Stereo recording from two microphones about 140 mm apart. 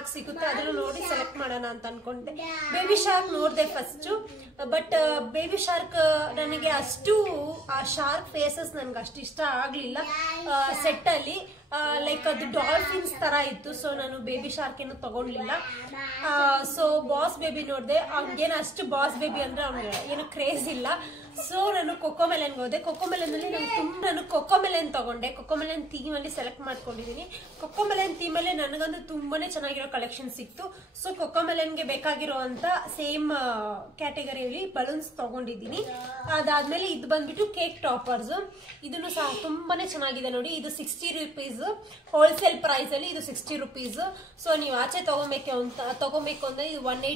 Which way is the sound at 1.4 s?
20° right (ahead or behind).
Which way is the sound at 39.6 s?
30° right (ahead or behind).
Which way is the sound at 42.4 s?
30° right (ahead or behind).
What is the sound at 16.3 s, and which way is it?
A woman's voice, 15° right (ahead or behind).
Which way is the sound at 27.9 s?
15° right (ahead or behind).